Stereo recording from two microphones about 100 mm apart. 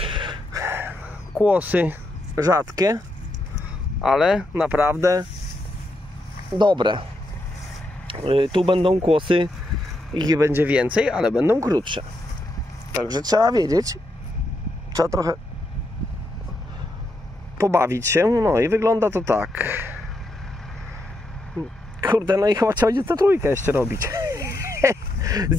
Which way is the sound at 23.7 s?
25° right (ahead or behind).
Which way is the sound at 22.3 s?
40° right (ahead or behind).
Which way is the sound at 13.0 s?
40° right (ahead or behind).